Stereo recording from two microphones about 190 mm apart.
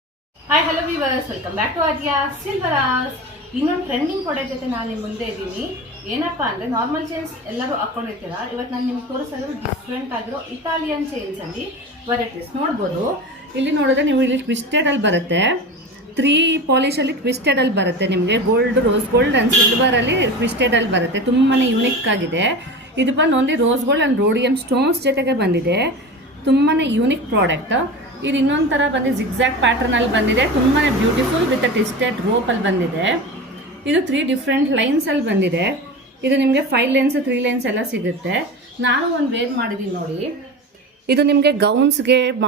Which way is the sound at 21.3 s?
70° right (ahead or behind).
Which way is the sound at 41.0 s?
60° right (ahead or behind).